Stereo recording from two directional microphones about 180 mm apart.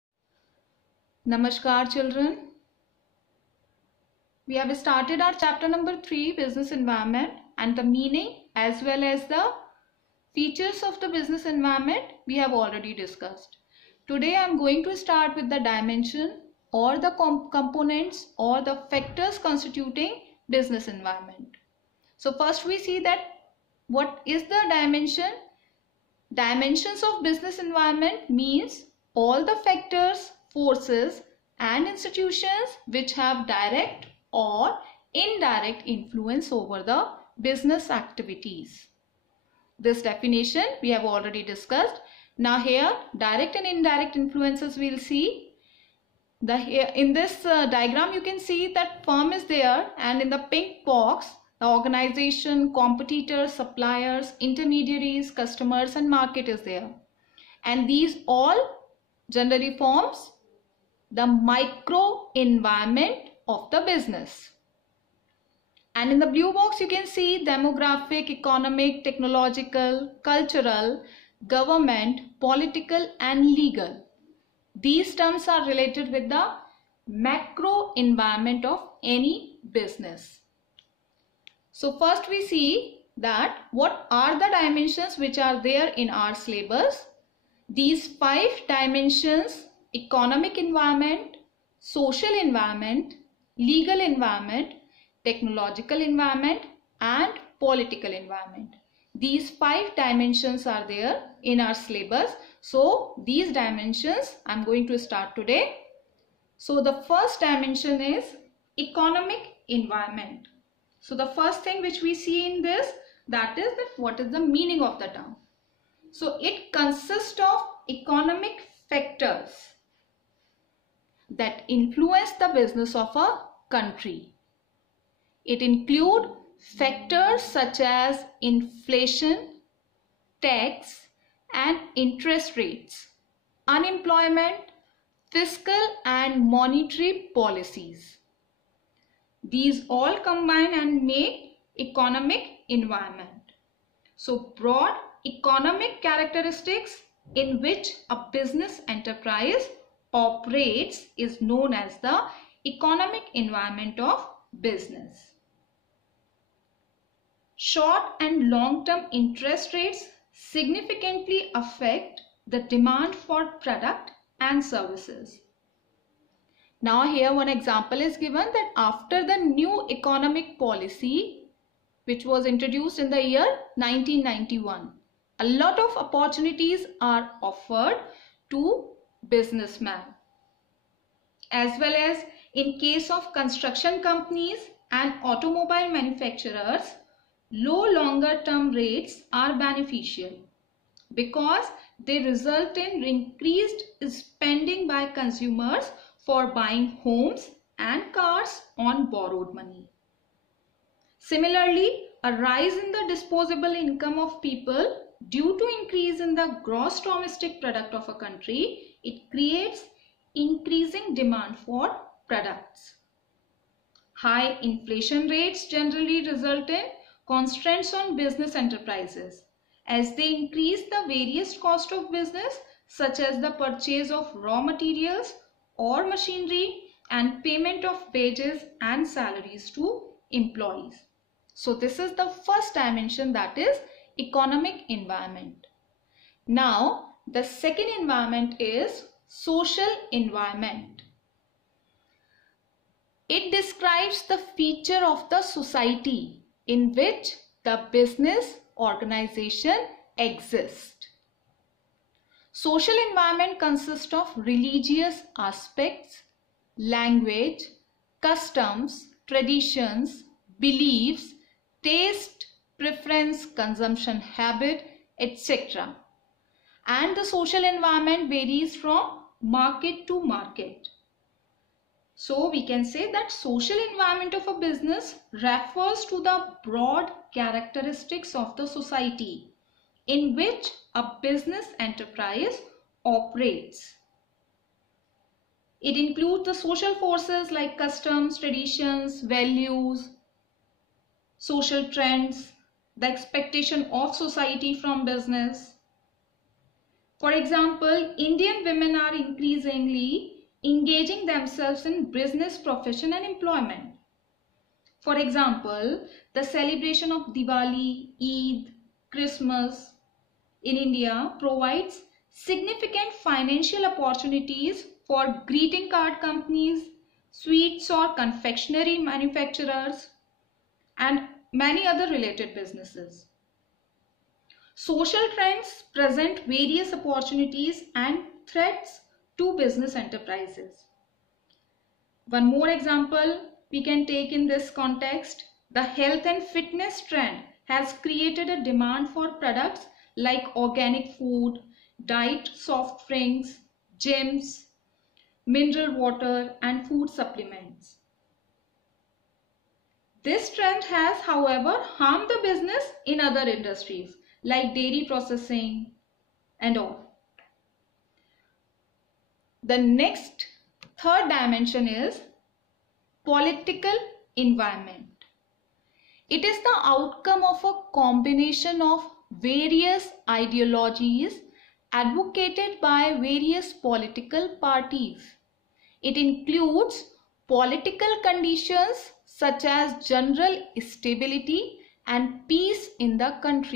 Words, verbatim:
Namaskar children. We have started our chapter number three, business environment, and the meaning as well as the features of the business environment we have already discussed. Today I am going to start with the dimension or the comp components or the factors constituting business environment. So first we see that what is the dimension? Dimensions of business environment means all the factors, forces and institutions which have direct or indirect influence over the business activities. This definition we have already discussed. Now here direct and indirect influences we'll see. The here in this uh, diagram you can see that firm is there, and in the pink box the organization, competitors, suppliers, intermediaries, customers and market is there, and these all generally forms the micro environment of the business. And in the blue box you can see demographic, economic, technological, cultural, government, political and legal. These terms are related with the macro environment of any business. So first we see that what are the dimensions which are there in our syllabus. These five dimensions: economic environment, social environment, legal environment, technological environment and political environment. These five dimensions are there in our syllabus. So these dimensions I am going to start today. So the first dimension is economic environment. So the first thing which we see in this, that is that what is the meaning of the term. So it consists of economic factors that influence the business of a country. It includes factors such as inflation, tax and interest rates, unemployment, fiscal and monetary policies. These all combine and make economic environment. So broad economic characteristics in which a business enterprise operates is known as the economic environment of business. Short and long-term interest rates significantly affect the demand for product and services. Now here one example is given that after the new economic policy which was introduced in the year nineteen ninety-one, a lot of opportunities are offered to businessmen, as well as in case of construction companies and automobile manufacturers, low longer term rates are beneficial because they result in increased spending by consumers for buying homes and cars on borrowed money. Similarly, a rise in the disposable income of people due to increase in the gross domestic product of a country, it creates increasing demand for products. High inflation rates generally result in constraints on business enterprises as they increase the various cost of business, such as the purchase of raw materials or machinery and payment of wages and salaries to employees. So this is the first dimension, that is economic environment. Now the second environment is social environment. It describes the feature of the society in which the business organization exists. Social environment consists of religious aspects, language, customs, traditions, beliefs, taste, preference, consumption habit, et cetera. And the social environment varies from market to market. So we can say that social environment of a business refers to the broad characteristics of the society in which a business enterprise operates. It includes the social forces like customs, traditions, values, social trends, the expectation of society from business. For example, Indian women are increasingly engaging themselves in business, profession and employment. For example, the celebration of Diwali, Eid, Christmas in India provides significant financial opportunities for greeting card companies, sweets or confectionery manufacturers, and many other related businesses. Social trends present various opportunities and threats to business enterprises. One more example we can take in this context. The health and fitness trend has created a demand for products like organic food, diet soft drinks, gyms, mineral water and food supplements. This trend has, however, harmed the business in other industries like dairy processing and all. The next, third dimension is political environment. It is the outcome of a combination of various ideologies advocated by various political parties. It includes political conditions such as general stability and peace in the country.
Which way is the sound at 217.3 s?
55° left (ahead or behind).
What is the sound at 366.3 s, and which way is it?
A woman's voice, 55° left (ahead or behind).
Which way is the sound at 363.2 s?
50° left (ahead or behind).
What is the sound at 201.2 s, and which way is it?
A woman's voice, 55° left (ahead or behind).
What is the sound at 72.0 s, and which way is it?
A woman's voice, 50° left (ahead or behind).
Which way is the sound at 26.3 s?
55° left (ahead or behind).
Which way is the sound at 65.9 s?
50° left (ahead or behind).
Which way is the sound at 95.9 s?
50° left (ahead or behind).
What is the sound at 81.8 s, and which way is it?
A woman's voice, 50° left (ahead or behind).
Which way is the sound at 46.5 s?
50° left (ahead or behind).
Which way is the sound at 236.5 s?
50° left (ahead or behind).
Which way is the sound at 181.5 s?
55° left (ahead or behind).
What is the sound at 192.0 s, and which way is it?
A woman's voice, 55° left (ahead or behind).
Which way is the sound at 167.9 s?
55° left (ahead or behind).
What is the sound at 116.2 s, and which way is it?
A woman's voice, 55° left (ahead or behind).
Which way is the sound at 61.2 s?
50° left (ahead or behind).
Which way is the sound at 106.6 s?
50° left (ahead or behind).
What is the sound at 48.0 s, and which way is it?
A woman's voice, 45° left (ahead or behind).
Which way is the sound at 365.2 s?
55° left (ahead or behind).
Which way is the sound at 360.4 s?
50° left (ahead or behind).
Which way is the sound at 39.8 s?
50° left (ahead or behind).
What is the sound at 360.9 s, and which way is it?
A woman's voice, 50° left (ahead or behind).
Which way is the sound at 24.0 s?
55° left (ahead or behind).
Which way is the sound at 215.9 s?
55° left (ahead or behind).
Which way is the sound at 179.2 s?
55° left (ahead or behind).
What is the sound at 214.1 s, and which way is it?
A woman's voice, 55° left (ahead or behind).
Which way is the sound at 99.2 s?
50° left (ahead or behind).